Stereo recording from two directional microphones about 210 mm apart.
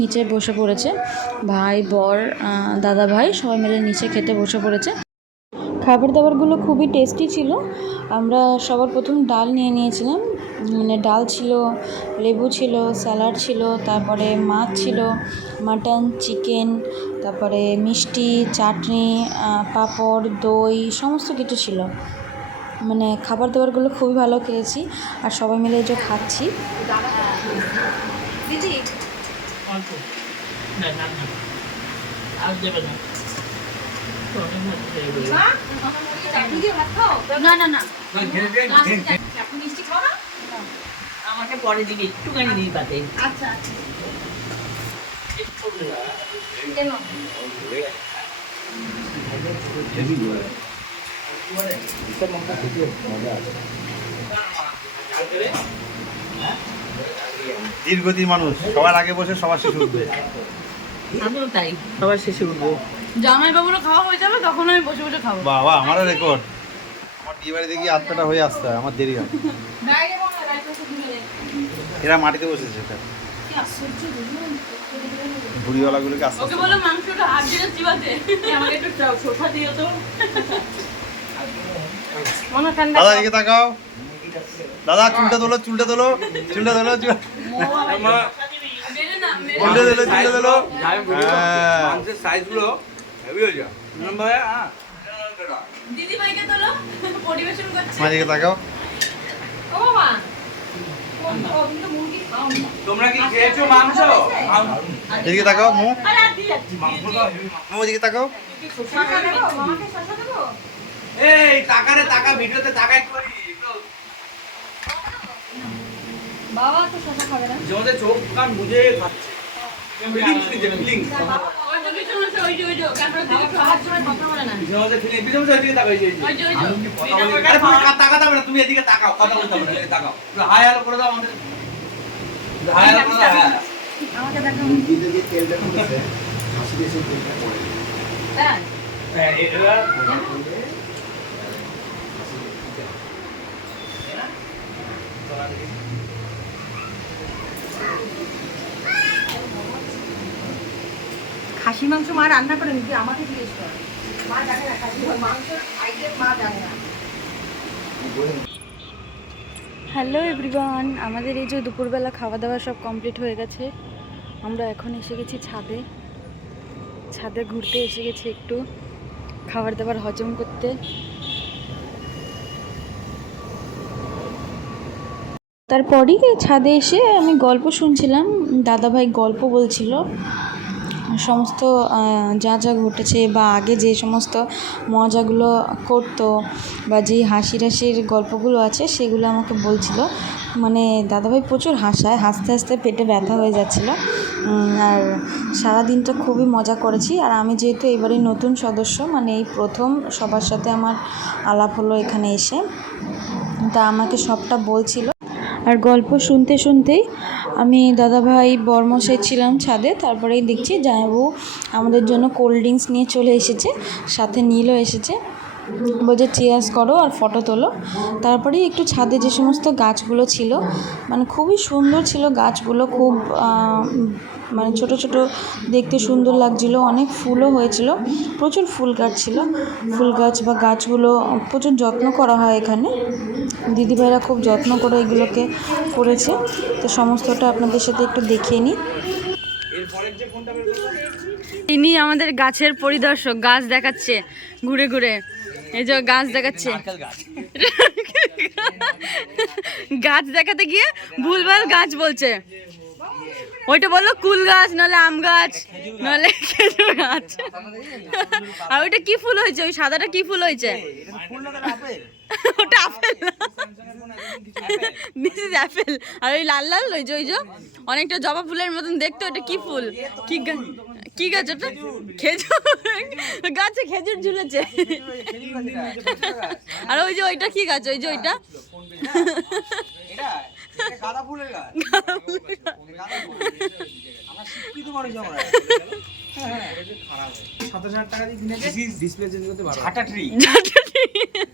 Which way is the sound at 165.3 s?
5° right (ahead or behind).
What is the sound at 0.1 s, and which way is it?
Speech, 40° right (ahead or behind).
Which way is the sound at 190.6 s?
40° right (ahead or behind).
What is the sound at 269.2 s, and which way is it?
Speech, centre (ahead or behind).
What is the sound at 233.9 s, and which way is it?
A woman's voice, 35° right (ahead or behind).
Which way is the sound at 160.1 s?
10° right (ahead or behind).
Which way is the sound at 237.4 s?
35° right (ahead or behind).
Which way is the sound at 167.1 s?
10° right (ahead or behind).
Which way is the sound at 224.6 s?
30° right (ahead or behind).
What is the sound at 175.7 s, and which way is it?
Speech, 45° right (ahead or behind).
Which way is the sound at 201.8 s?
35° right (ahead or behind).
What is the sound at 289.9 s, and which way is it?
Speech, 5° right (ahead or behind).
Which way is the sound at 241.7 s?
10° right (ahead or behind).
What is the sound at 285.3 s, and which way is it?
Speech, centre (ahead or behind).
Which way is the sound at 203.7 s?
30° right (ahead or behind).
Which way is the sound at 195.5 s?
35° right (ahead or behind).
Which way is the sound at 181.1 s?
35° right (ahead or behind).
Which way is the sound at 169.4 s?
10° right (ahead or behind).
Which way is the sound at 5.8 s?
35° right (ahead or behind).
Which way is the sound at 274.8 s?
Centre (ahead or behind).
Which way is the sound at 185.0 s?
40° right (ahead or behind).